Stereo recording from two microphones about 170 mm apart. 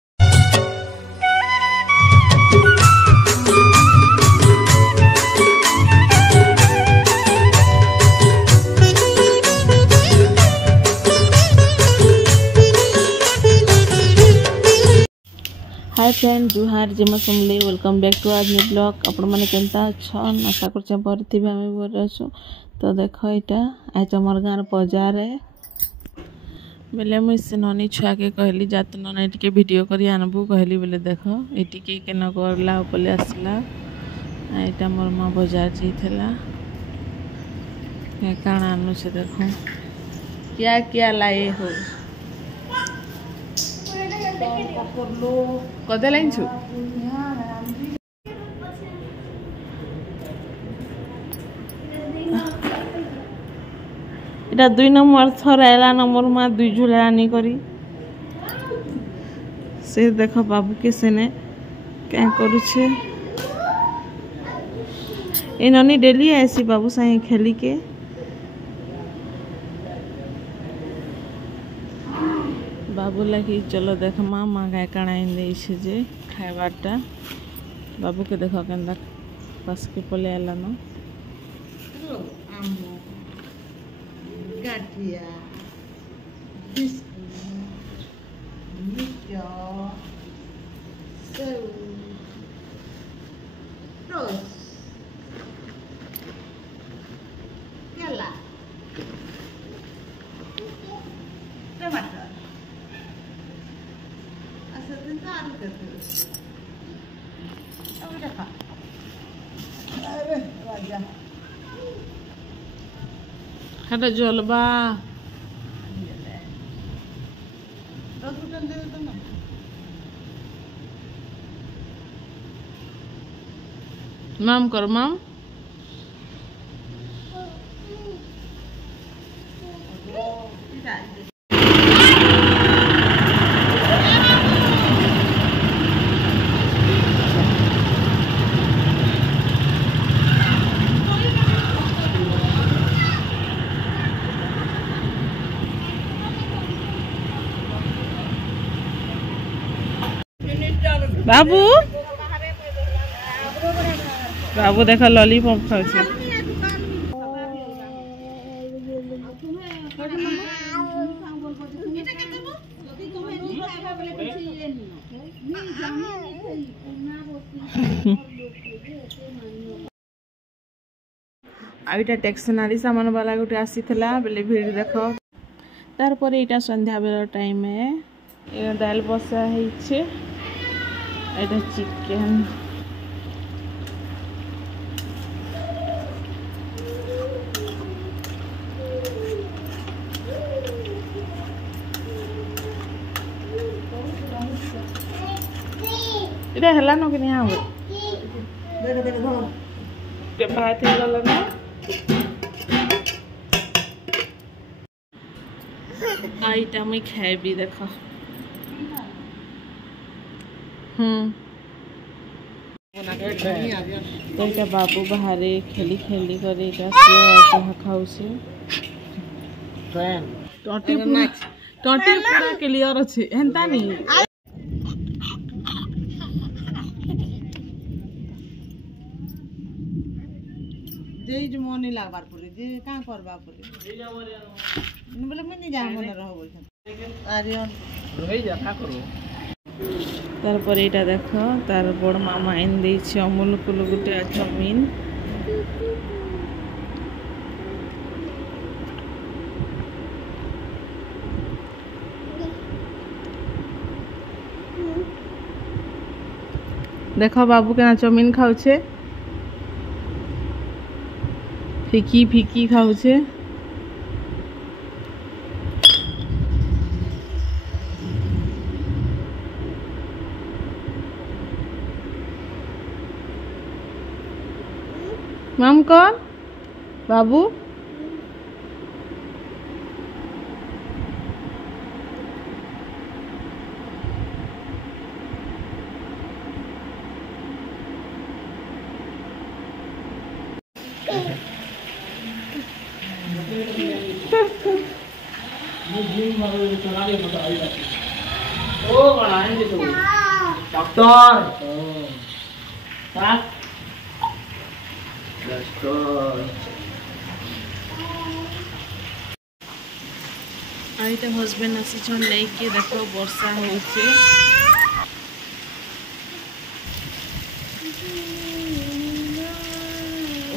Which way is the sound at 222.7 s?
20° left (ahead or behind).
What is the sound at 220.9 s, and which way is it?
Speech, 60° left (ahead or behind).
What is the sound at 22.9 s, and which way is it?
Speech, 30° right (ahead or behind).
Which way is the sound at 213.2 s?
10° right (ahead or behind).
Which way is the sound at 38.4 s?
55° right (ahead or behind).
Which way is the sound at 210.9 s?
20° left (ahead or behind).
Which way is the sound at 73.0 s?
40° right (ahead or behind).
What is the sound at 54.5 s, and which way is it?
A woman's voice, 5° left (ahead or behind).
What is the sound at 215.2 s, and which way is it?
A child's voice, 30° right (ahead or behind).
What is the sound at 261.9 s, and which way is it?
A woman's voice, 5° right (ahead or behind).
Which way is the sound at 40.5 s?
5° left (ahead or behind).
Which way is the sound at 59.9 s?
5° right (ahead or behind).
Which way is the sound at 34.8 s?
55° right (ahead or behind).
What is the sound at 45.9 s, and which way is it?
A woman's voice, 5° left (ahead or behind).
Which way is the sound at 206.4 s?
40° right (ahead or behind).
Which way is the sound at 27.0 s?
50° right (ahead or behind).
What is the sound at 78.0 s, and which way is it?
Speech, 40° right (ahead or behind).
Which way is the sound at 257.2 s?
5° right (ahead or behind).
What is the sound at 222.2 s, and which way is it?
A woman's voice, 5° right (ahead or behind).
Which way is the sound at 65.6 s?
5° right (ahead or behind).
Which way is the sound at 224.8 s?
10° left (ahead or behind).